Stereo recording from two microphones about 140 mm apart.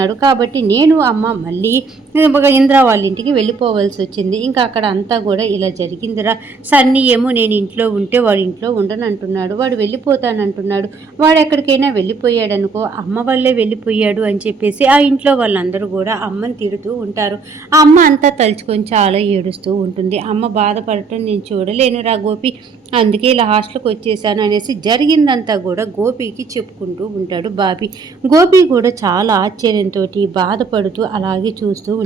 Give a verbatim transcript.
కాబట్టి నేను అమ్మ మళ్ళీ ఇంద్ర వాళ్ళ ఇంటికి వెళ్ళిపోవాల్సి వచ్చింది. ఇంకా అక్కడ అంతా కూడా ఇలా జరిగిందిరా. సన్నీ ఏమో నేను ఇంట్లో ఉంటే వాడు ఇంట్లో ఉండను అంటున్నాడు, వాడు వెళ్ళిపోతానంటున్నాడు, వాడు ఎక్కడికైనా వెళ్ళిపోయాడు అనుకో, అమ్మ వల్లే వెళ్ళిపోయాడు అని చెప్పేసి ఆ ఇంట్లో వాళ్ళందరూ కూడా అమ్మని తిడుతూ ఉంటారు. ఆ అమ్మ అంతా తలుచుకొని చాలా ఏడుస్తూ ఉంటుంది. అమ్మ బాధపడటం నేను చూడలేనురా గోపి, అందుకే ఇలా హాస్టల్కి వచ్చేసాను అనేసి జరిగిందంతా కూడా గోపికి చెప్పుకుంటూ ఉంటాడు బాబీ. గోపి కూడా చాలా ఆశ్చర్యంతో బాధపడుతూ అలాగే చూస్తూ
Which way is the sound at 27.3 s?
35° right (ahead or behind).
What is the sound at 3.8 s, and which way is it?
A woman's voice, 5° left (ahead or behind).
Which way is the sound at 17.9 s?
70° right (ahead or behind).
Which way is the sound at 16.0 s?
20° right (ahead or behind).